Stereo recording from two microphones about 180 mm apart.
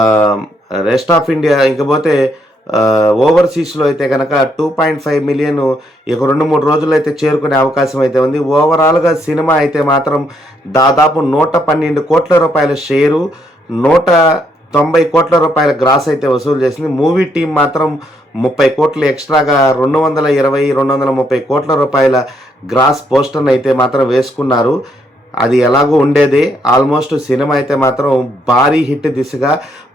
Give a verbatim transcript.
Rest of India ఇంకపోతే ఓవర్సీస్లో అయితే కనుక టూ పాయింట్ ఫైవ్ మిలియన్ ఇక రెండు మూడు రోజుల్లో అయితే చేరుకునే అవకాశం అయితే ఉంది. ఓవరాల్గా సినిమా అయితే మాత్రం దాదాపు నూట పన్నెండు కోట్ల రూపాయల షేరు, నూట తొంభై కోట్ల రూపాయల గ్రాస్ అయితే వసూలు చేసింది. మూవీ టీం మాత్రం ముప్పై కోట్లు ఎక్స్ట్రాగా రెండు వందల ఇరవై రెండు వందల ముప్పై కోట్ల రూపాయల గ్రాస్ పోస్టర్ని అయితే మాత్రం వేసుకున్నారు. అది ఎలాగో ఉండేదే. ఆల్మోస్ట్ సినిమా అయితే మాత్రం భారీ హిట్ దిశగా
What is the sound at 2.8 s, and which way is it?
Speech, 15° left (ahead or behind).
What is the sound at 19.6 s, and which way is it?
Speech, 15° left (ahead or behind).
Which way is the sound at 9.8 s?
20° left (ahead or behind).